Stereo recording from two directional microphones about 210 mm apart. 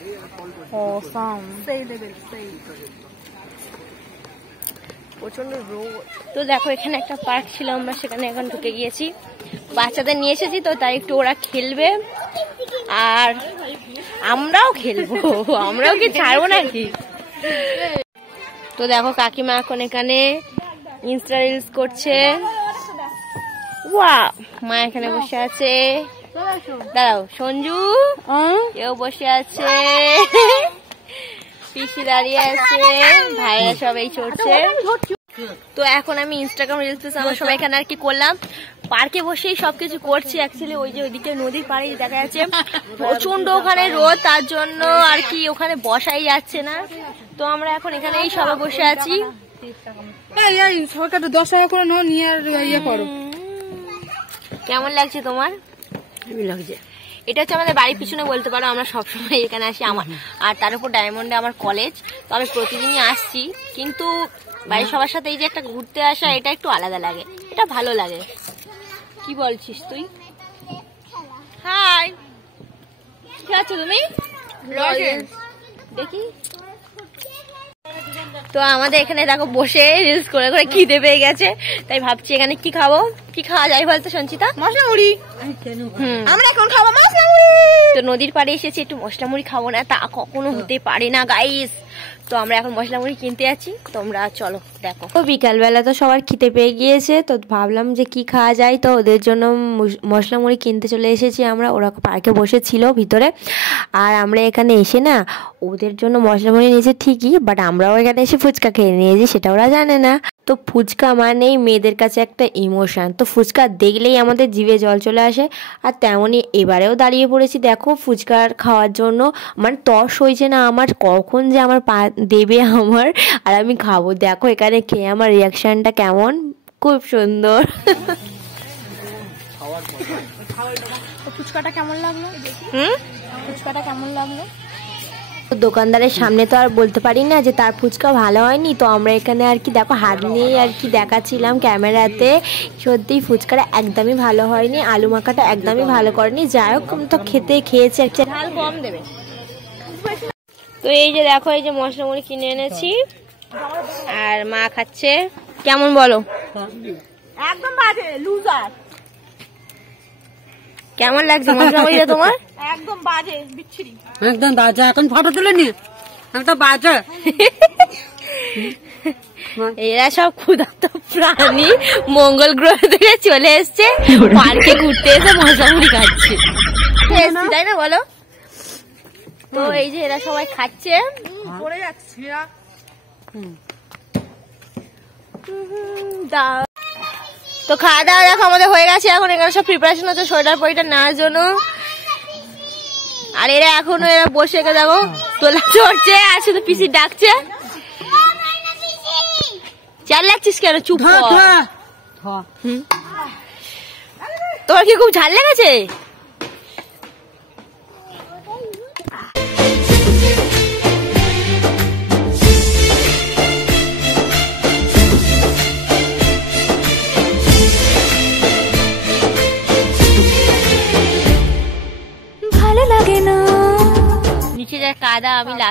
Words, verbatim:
Awesome. Say level, say. প্রচন্ড রোদ। তো দেখো এখানে একটা পার্ক ছিল, আমরা সেখানে এখন ঢুকে গিয়েছি। বাচ্চাদের নিয়ে এসেছি তো তাই একটু ওরা খেলবে আর আমরাও খেলবো, আমরাও কি ছাড়বো নাকি। তো দেখো কাকিমা এখন এখানে ইনস্টা রিলস করছে। ওয়াও, মা এখানে বসে আছে। দাঁড়াও, সঞ্জু কেউ বসে আছে, পিসি দাঁড়িয়ে আছে, ভাইরা সবাই চড়ছে। তো এখন আমি ইনস্টাগ্রাম রিলস আমরা সবাই এখানে আর কি করলাম, পার্কে বসেই সবকিছু করছি। অ্যাকচুয়ালি ওই যে ওইদিকে নদীর পাড়ে দেখা যাচ্ছে প্রচন্ড ওখানে রোদ, তার জন্য আর কি ওখানে বসাই যাচ্ছে না। তো আমরা এখন এখানেই সবাই বসে আছি। সরকার দশ টাকা করে নাও, নিয়ে ইয়ে করো। কেমন লাগছে তোমার? লাগছে। এটা হচ্ছে আমাদের বাড়ির পিছনে বলতে পারো, আমরা সবসময় এখানে আসি। আমার আর তার উপর ডায়মন্ডে আমার কলেজ, তো আমি প্রতিদিনই আসছি। কিন্তু বাড়ির সবার সাথে এই যে একটা ঘুরতে আসা, এটা একটু আলাদা লাগে, এটা ভালো লাগে। কি বলছিস তুই? হাই, কি আছো তুমি? দেখি। তো আমাদের এখানে দেখো বসে রিলস করে করে খিদে পেয়ে গেছে, তাই ভাবছি এখানে কি খাবো, কি খাওয়া যায় বলতো সঞ্চিতা? মশলা মুড়ি। আমরা এখন খাবো মশলা মুড়ি। তো নদীর পাড়ে এসেছি, একটু মশলা মুড়ি খাবো না তা কখনো হতে পারে না গাইস। তো আমরা এখন মশলা মুড়ি কিনতে যাচ্ছি, তোমরা চলো দেখো। তো বিকালবেলা তো সবার খিদে পেয়ে গিয়েছে, তো ভাবলাম যে কি খাওয়া যায়, তো ওদের জন্য মশলা মুড়ি কিনতে চলে এসেছি আমরা। ওরা পার্কে বসেছিল ভিতরে, আর আমরা এখানে এসে না ওদের জন্য মশলা মুড়ি নিয়েছি ঠিকই, বাট আমরাও এখানে এসে ফুচকা খেয়ে নিয়েছি, সেটা ওরা জানে না। তো ফুচকা মানেই মেয়েদের কাছে একটা ইমোশন, তো ফুচকা দেখলেই আমাদের জিভে জল চলে আসে। আর তেমনই এবারেও দাঁড়িয়ে পড়েছি দেখো ফুচকার খাওয়ার জন্য। মানে তর্স হয়েছে না আমার, কখন যে আমার পা দেবে আমার আর আমি খাবো। দেখো এখানে খেয়ে আমার রিয়াকশনটা কেমন, খুব সুন্দর। ফুচকাটা কেমন লাগলো? হুম, ফুচকাটা কেমন লাগলো? দোকানদারের সামনে তো আর বলতে পারি না যে তার ফুচকা ভালো হয়নি। তো আমরা এখানে আর কি দেখো হাত নিয়ে আর কি দেখাচ্ছিলাম ক্যামেরাতে, সত্যিই ফুচকাটা একদমই ভালো হয়নি, আলু মাখাটা একদমই ভালো করেনি। যাই হোক তো খেতে খেয়েছে, ঝাল কম দেবে। তো এই যে দেখো এই যে মশলা মুড়ি কিনে এনেছি আর মা খাচ্ছে। কেমন বলো? একদম বাজে, লুজার। কেমন লাগছে মশলা মুড়িটা তোমার? একদম বাজে, বিচ্ছিরি, একদম বাজে। এখন ফটো তুলে নি, একদম বাজে। এরা সব ক্ষুধার্ত প্রাণী মঙ্গল গ্রহ থেকে চলে এসছে, পার্কে ঘুরতে এসে মশলা মুড়ি খাচ্ছে, তাই না বলো? তো এই যে এরা সবাই খাচ্ছে, পড়ে যাচ্ছে। তো খাওয়া দাওয়া দেখো আমাদের হয়ে গেছে, এখন এখানে সব প্রিপারেশন হচ্ছে সোয়েটার পয়টা নেওয়ার জন্য। আর এরা এখনো এরা বসে দেখো তোলা চড়ছে, আর শুধু পিসি ডাকছে। চার লাগছিস কেন? চুপ। তোর কি খুব ঝাল লেগেছে? নিচে যা কাদা আমি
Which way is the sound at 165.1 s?
20° right (ahead or behind).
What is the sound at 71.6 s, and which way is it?
Speech, 5° left (ahead or behind).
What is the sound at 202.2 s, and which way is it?
Speech, 10° left (ahead or behind).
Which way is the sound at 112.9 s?
50° right (ahead or behind).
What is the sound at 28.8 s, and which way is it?
Speech, 5° left (ahead or behind).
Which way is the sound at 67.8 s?
Centre (ahead or behind).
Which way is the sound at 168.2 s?
10° left (ahead or behind).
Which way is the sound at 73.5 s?
30° right (ahead or behind).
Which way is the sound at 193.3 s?
Centre (ahead or behind).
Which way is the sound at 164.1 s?
50° right (ahead or behind).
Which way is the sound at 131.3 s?
60° left (ahead or behind).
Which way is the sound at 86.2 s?
20° right (ahead or behind).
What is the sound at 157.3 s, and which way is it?
A woman's voice, 10° right (ahead or behind).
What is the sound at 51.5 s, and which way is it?
Speech, 40° left (ahead or behind).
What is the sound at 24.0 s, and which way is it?
Speech, 10° left (ahead or behind).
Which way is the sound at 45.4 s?
5° right (ahead or behind).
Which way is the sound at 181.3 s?
20° left (ahead or behind).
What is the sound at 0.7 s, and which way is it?
Speech, 15° right (ahead or behind).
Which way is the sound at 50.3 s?
40° right (ahead or behind).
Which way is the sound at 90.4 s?
5° left (ahead or behind).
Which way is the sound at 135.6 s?
50° right (ahead or behind).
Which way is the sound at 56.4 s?
15° left (ahead or behind).